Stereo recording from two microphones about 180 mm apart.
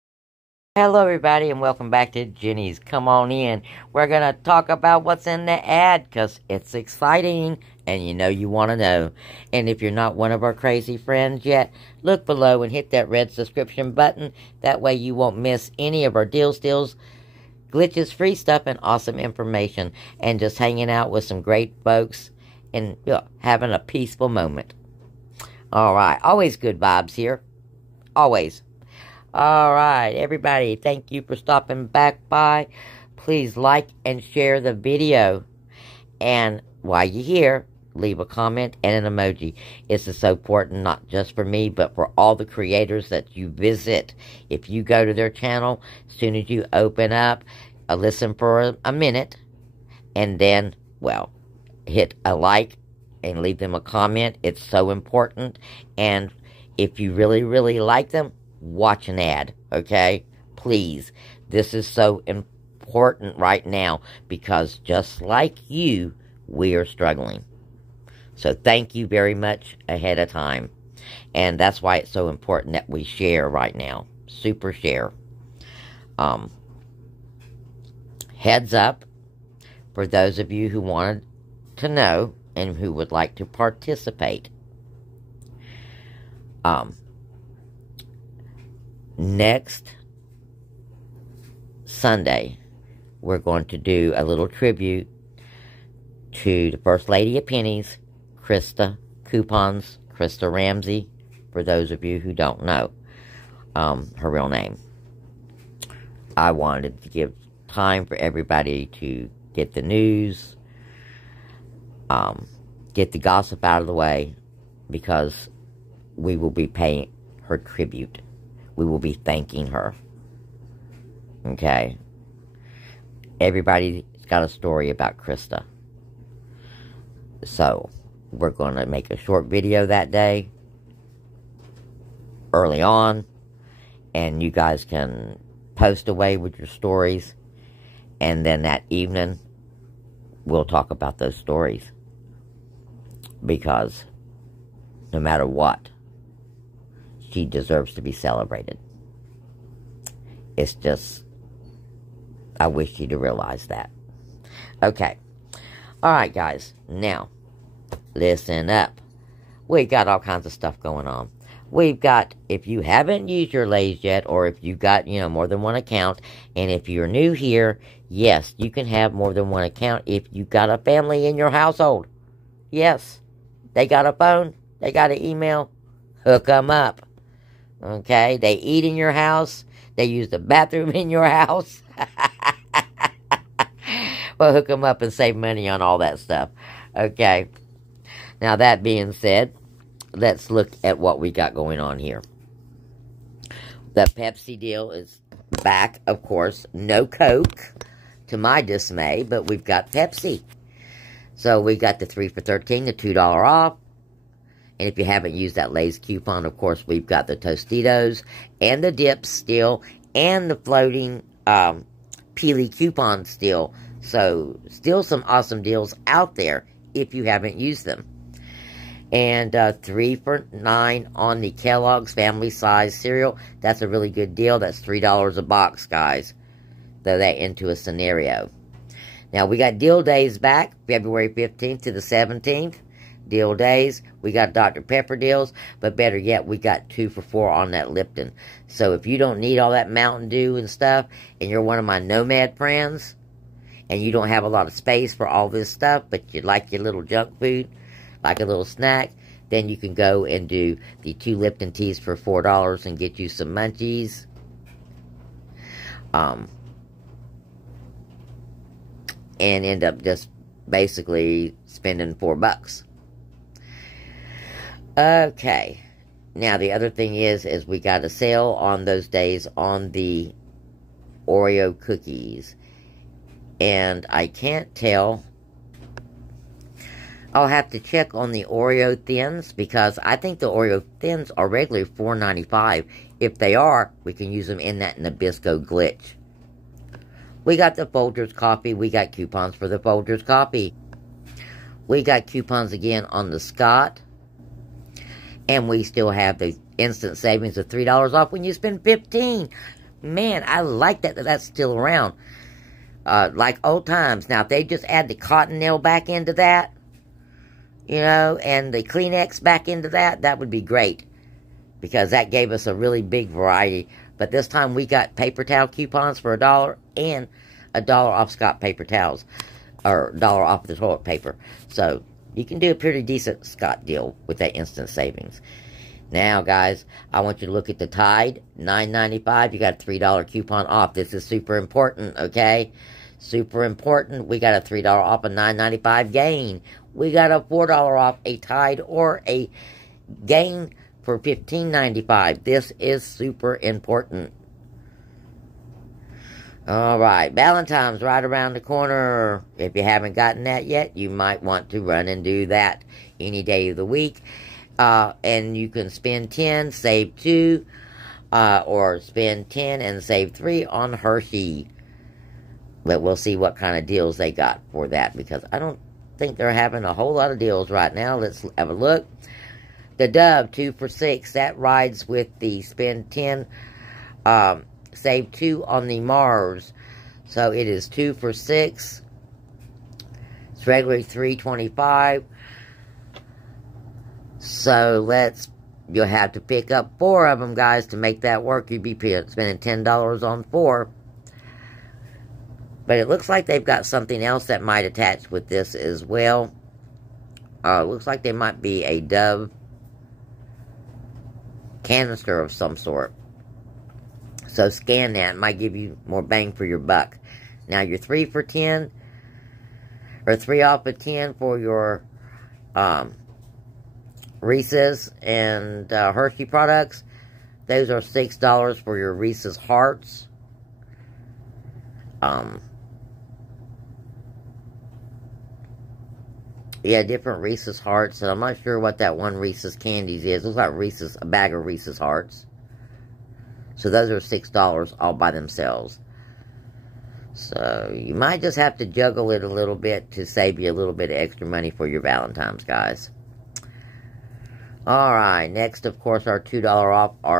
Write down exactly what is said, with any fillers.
Hello everybody and welcome back to Jenny's Come On In. We're going to talk about what's in the ad because it's exciting and you know you want to know. And if you're not one of our crazy friends yet, look below and hit that red subscription button. That way you won't miss any of our deals, deals, glitches, free stuff, and awesome information. And just hanging out with some great folks and you know, having a peaceful moment. Alright, always good vibes here. Always. Alright, everybody, thank you for stopping back by. Please like and share the video. And while you're here, leave a comment and an emoji. This is so important, not just for me, but for all the creators that you visit. If you go to their channel, as soon as you open up, uh, listen for a, a minute, and then, well, hit a like and leave them a comment. It's so important. And if you really, really like them, watch an ad, okay? Please. This is so important right now because just like you, we are struggling. So thank you very much ahead of time. And that's why it's so important that we share right now. Super share. Um, heads up, for those of you who wanted to know and who would like to participate. Um... Next Sunday, we're going to do a little tribute to the First Lady of Pennies, Krista Coupons, Krista Ramsey, for those of you who don't know um, her real name. I wanted to give time for everybody to get the news, um, get the gossip out of the way, because we will be paying her tribute. We will be thanking her. Okay? Everybody's got a story about Krista. So, we're going to make a short video that day, early on, and you guys can post away with your stories, and then that evening, we'll talk about those stories. Because, no matter what, she deserves to be celebrated. It's just, I wish you to realize that. Okay. Alright, guys. Now, listen up. We got all kinds of stuff going on. We've got, if you haven't used your Lays yet, or if you got, you know, more than one account, and if you're new here, yes, you can have more than one account if you got a family in your household. Yes. They got a phone. They got an email. Hook them up. Okay, they eat in your house. They use the bathroom in your house. Well, hook them up and save money on all that stuff. Okay. Now, that being said, let's look at what we got going on here. The Pepsi deal is back, of course. No Coke, to my dismay, but we've got Pepsi. So, we got the three for thirteen, the two dollars off. And if you haven't used that Lay's coupon, of course, we've got the Tostitos and the dips still, and the floating um, Peely coupon still. So, still some awesome deals out there if you haven't used them. And uh, three for nine on the Kellogg's family size cereal. That's a really good deal. That's three dollars a box, guys. Throw that into a scenario. Now, we got deal days back, February fifteenth to the seventeenth. Deal days. We got Doctor Pepper deals, but better yet, we got two for four on that Lipton. So if you don't need all that Mountain Dew and stuff, and you're one of my Nomad friends, and you don't have a lot of space for all this stuff, but you like your little junk food, like a little snack, then you can go and do the two Lipton teas for four dollars and get you some munchies. Um, and end up just basically spending four bucks. Okay. Now, the other thing is, is we got a sale on those days on the Oreo cookies. And I can't tell. I'll have to check on the Oreo Thins, because I think the Oreo Thins are regularly four ninety-five. If they are, we can use them in that Nabisco glitch. We got the Folgers coffee. We got coupons for the Folgers coffee. We got coupons again on the Scott. And we still have the instant savings of three dollars off when you spend fifteen dollars. Man, I like that, that that's still around. Uh, like old times. Now, if they just add the Cottonelle back into that, you know, and the Kleenex back into that, that would be great. Because that gave us a really big variety. But this time we got paper towel coupons for a dollar and a dollar off Scott paper towels. Or a dollar off the toilet paper. So, you can do a pretty decent Scott deal with that instant savings. Now, guys, I want you to look at the Tide. nine ninety-five. You got a three dollar coupon off. This is super important, okay? Super important. We got a three dollar off a nine ninety-five Gain. We got a four dollar off a Tide or a Gain for fifteen ninety-five. This is super important. Alright, Valentine's right around the corner. If you haven't gotten that yet, you might want to run and do that any day of the week. Uh, and you can spend ten, save two, uh, or spend ten and save three on Hershey. But we'll see what kind of deals they got for that, because I don't think they're having a whole lot of deals right now. Let's have a look. The Dove, two for six. That rides with the spend ten, um, save two on the Mars. So it is two for six. It's regularly three twenty-five. So let's, you'll have to pick up four of them, guys, to make that work. You'd be spending ten dollars on four. But it looks like they've got something else that might attach with this as well. Uh, looks like there might be a Dove canister of some sort. So scan that. It might give you more bang for your buck. Now you're three for ten. Or three off of ten for your um, Reese's and uh, Hershey products. Those are six dollars for your Reese's Hearts. Um, yeah, different Reese's Hearts. And I'm not sure what that one Reese's Candies is. It looks like Reese's, a bag of Reese's Hearts. So those are six dollars all by themselves. So you might just have to juggle it a little bit to save you a little bit of extra money for your Valentine's, guys. Alright, next, of course, our two dollar off our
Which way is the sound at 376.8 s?
20° left (ahead or behind).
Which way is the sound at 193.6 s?
Centre (ahead or behind).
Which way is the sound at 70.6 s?
5° left (ahead or behind).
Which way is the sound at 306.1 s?
15° left (ahead or behind).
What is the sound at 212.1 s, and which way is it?
Speech, 15° left (ahead or behind).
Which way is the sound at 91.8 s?
5° left (ahead or behind).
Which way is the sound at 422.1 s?
15° left (ahead or behind).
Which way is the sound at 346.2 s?
20° left (ahead or behind).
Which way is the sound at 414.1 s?
15° left (ahead or behind).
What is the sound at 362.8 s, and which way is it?
Speech, 20° left (ahead or behind).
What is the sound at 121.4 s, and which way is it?
Speech, 10° left (ahead or behind).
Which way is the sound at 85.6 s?
10° left (ahead or behind).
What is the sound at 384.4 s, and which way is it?
Speech, 20° left (ahead or behind).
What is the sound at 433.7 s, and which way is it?
Speech, 15° left (ahead or behind).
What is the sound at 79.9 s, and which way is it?
Speech, centre (ahead or behind).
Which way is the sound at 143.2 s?
10° left (ahead or behind).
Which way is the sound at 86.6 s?
10° left (ahead or behind).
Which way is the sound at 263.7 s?
15° left (ahead or behind).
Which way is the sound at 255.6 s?
20° left (ahead or behind).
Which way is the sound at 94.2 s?
5° left (ahead or behind).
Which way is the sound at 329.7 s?
25° left (ahead or behind).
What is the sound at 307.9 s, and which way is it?
Speech, 15° left (ahead or behind).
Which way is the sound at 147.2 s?
10° left (ahead or behind).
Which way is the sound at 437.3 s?
15° left (ahead or behind).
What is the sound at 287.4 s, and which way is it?
Speech, 20° left (ahead or behind).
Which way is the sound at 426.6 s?
15° left (ahead or behind).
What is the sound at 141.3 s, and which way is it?
Speech, 10° left (ahead or behind).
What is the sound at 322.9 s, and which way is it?
Speech, 20° left (ahead or behind).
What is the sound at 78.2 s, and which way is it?
Speech, 5° left (ahead or behind).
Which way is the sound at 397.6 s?
15° left (ahead or behind).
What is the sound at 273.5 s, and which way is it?
Speech, 20° left (ahead or behind).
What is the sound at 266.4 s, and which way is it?
Speech, 15° left (ahead or behind).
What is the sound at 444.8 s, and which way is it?
Speech, 15° left (ahead or behind).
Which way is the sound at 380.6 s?
20° left (ahead or behind).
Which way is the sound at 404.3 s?
15° left (ahead or behind).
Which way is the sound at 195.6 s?
15° left (ahead or behind).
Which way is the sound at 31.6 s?
Centre (ahead or behind).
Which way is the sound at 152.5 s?
10° left (ahead or behind).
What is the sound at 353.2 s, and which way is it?
Speech, 20° left (ahead or behind).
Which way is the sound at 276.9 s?
15° left (ahead or behind).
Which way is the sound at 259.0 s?
20° left (ahead or behind).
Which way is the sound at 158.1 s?
5° left (ahead or behind).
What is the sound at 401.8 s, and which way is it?
Speech, 15° left (ahead or behind).